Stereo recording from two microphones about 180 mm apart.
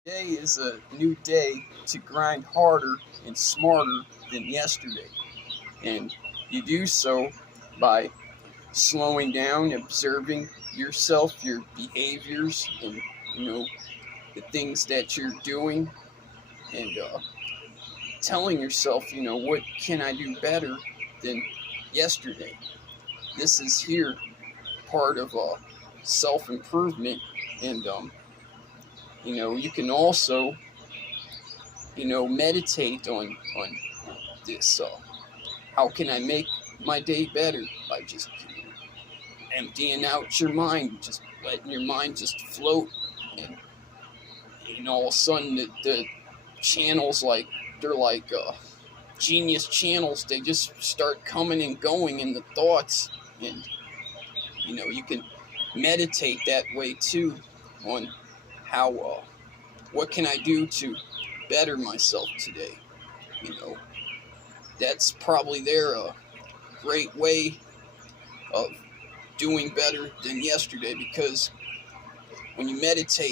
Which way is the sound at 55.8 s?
15° right (ahead or behind).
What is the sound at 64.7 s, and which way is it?
Speech, 15° right (ahead or behind).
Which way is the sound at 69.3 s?
15° right (ahead or behind).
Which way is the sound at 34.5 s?
15° right (ahead or behind).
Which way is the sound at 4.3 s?
15° right (ahead or behind).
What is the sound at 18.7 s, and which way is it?
Speech, 15° right (ahead or behind).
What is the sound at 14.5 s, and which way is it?
Speech, 15° right (ahead or behind).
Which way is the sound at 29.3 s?
15° right (ahead or behind).